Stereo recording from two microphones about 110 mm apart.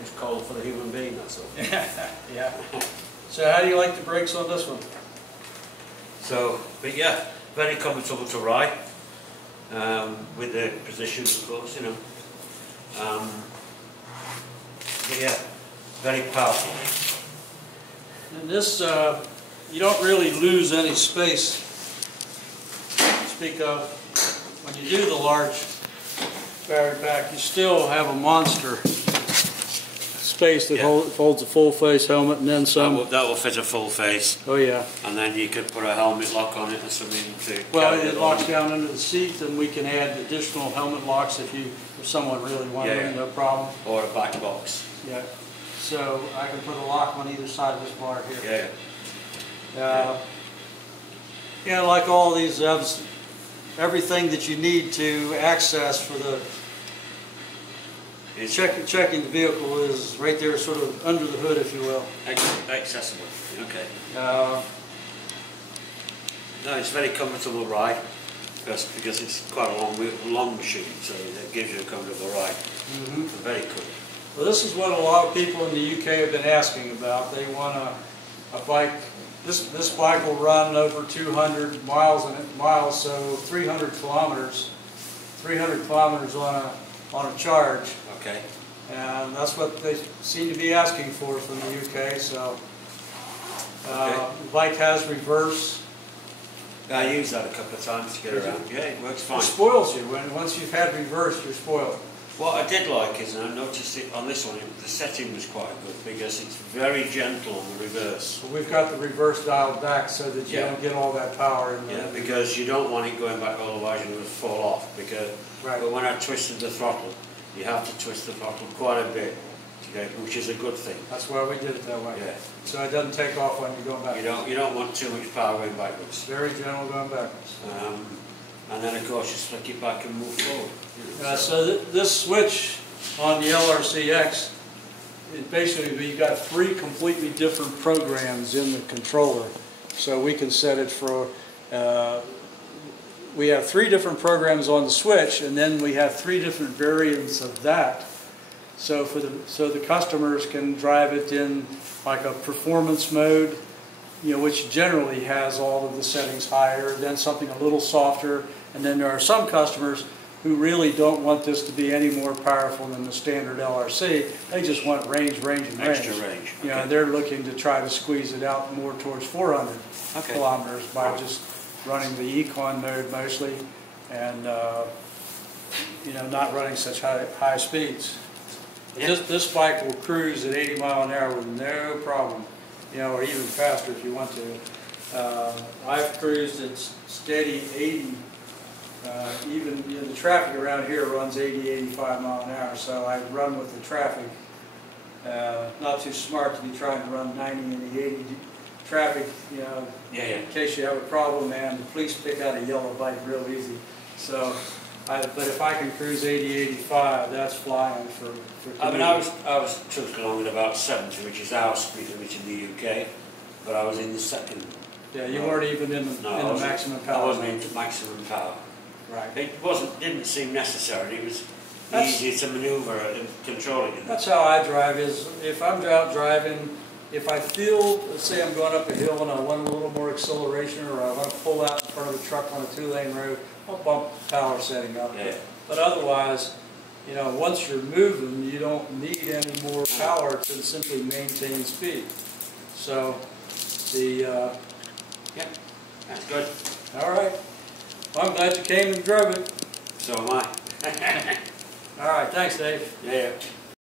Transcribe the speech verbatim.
It's cold for the human being, that's all. Yeah. So how do you like the brakes on this one? So, but yeah, very comfortable to ride, um, with the position, of course, you know. Um, but yeah, very powerful. And this, uh, you don't really lose any space to speak of. When you do the large battery pack, you still have a monster space that yeah. hold, holds a full face helmet and then some. That will, that will fit a full face. Oh yeah. And then you could put a helmet lock on it or something to Well, it, it locks down under the seat, and we can add additional helmet locks if you, if someone really wanted yeah, yeah. no problem. Or a back box. Yeah. So I can put a lock on either side of this bar here. Yeah. Uh, yeah. Yeah, like all these, uh, everything that you need to access for the Check, checking the vehicle is right there, sort of under the hood, if you will. Accessible. Okay. Uh, no, it's a very comfortable ride because because it's quite a long long machine, so it gives you a comfortable ride. Mm-hmm. Very cool. Well, this is what a lot of people in the U K have been asking about. They want a, a bike. This this bike will run over two hundred miles in it, miles, so three hundred kilometers, three hundred kilometers on a on a charge. Okay. And that's what they seem to be asking for from the U K. So, uh, okay. The bike has reverse. I use that a couple of times to get Is around. It? Yeah, it works fine. It spoils you. When once you've had reverse, you're spoiled. What I did like is, and I noticed it on this one, the setting was quite good because it's very gentle on the reverse. Well, we've got the reverse dialed back so that you yeah. don't get all that power in the Yeah, because you don't want it going back, otherwise you will fall off. Because, right. But when I twisted the throttle, you have to twist the throttle quite a bit, okay, which is a good thing. That's why we did it that way. Yeah. So it doesn't take off when you're going backwards. You don't, you don't want too much power going backwards. Very gentle going backwards. Um, and then of course you flick it back and move forward. You know, uh, so th this switch on the L R C X, it basically you've got three completely different programs in the controller. So we can set it for. Uh, We have three different programs on the switch, and then we have three different variants of that. So for the so the customers can drive it in like a performance mode, you know, which generally has all of the settings higher, then something a little softer, and then there are some customers who really don't want this to be any more powerful than the standard L R C. They just want range, range, and range. Extra range. Okay. You know, they're looking to try to squeeze it out more towards four hundred okay. kilometers by just running the Econ mode mostly, and uh, you know, not running such high high speeds. Yeah. This this bike will cruise at eighty mile an hour with no problem, you know, or even faster if you want to. Uh, I've cruised at steady eighty. Uh, even you know, the traffic around here runs eighty, eighty-five mile an hour, so I run with the traffic. Uh, not too smart to be trying to run ninety in the eighty. Traffic, you know, yeah, yeah. in case you have a problem, man, the police pick out a yellow bike real easy. So, I, but if I can cruise eighty, eighty-five, that's flying for. for I mean, I was I was trucked along at about seventy, which is our speed limit in the U K, but I was in the second. Yeah, you no, weren't even in the, no, in the maximum power. I wasn't into maximum power. Right. It wasn't. Didn't seem necessary. It was that's, easier to manoeuvre and controlling it. That's how I drive. Is if I'm out driving. If I feel, let's say I'm going up a hill and I want a little more acceleration, or I want to pull out in front of a truck on a two-lane road, I'll bump the power setting up. Yeah. But otherwise, you know, once you're moving, you don't need any more power to simply maintain speed. So, the uh, yeah, that's good. All right. Well, I'm glad you came and drove it. So am I. All right. Thanks, Dave. Yeah.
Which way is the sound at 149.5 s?
5° right (ahead or behind).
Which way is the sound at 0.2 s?
5° left (ahead or behind).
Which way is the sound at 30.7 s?
10° left (ahead or behind).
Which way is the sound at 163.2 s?
10° right (ahead or behind).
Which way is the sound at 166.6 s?
10° right (ahead or behind).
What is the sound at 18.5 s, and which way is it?
A man's voice, centre (ahead or behind).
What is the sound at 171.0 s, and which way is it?
A man's voice, centre (ahead or behind).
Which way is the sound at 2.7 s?
15° left (ahead or behind).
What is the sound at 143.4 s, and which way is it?
Speech, 30° left (ahead or behind).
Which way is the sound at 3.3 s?
5° right (ahead or behind).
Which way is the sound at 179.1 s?
5° right (ahead or behind).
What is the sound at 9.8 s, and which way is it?
Speech, 10° left (ahead or behind).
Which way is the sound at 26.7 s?
5° left (ahead or behind).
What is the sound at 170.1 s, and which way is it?
Speech, 15° left (ahead or behind).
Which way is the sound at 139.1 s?
10° left (ahead or behind).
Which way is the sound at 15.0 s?
5° left (ahead or behind).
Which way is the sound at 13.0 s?
5° left (ahead or behind).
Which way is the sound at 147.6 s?
10° left (ahead or behind).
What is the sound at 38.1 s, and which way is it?
Speech, 10° left (ahead or behind).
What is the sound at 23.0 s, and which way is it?
Patter, 5° right (ahead or behind).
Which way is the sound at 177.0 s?
5° right (ahead or behind).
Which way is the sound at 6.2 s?
5° left (ahead or behind).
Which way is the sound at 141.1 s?
5° right (ahead or behind).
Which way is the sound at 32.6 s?
5° left (ahead or behind).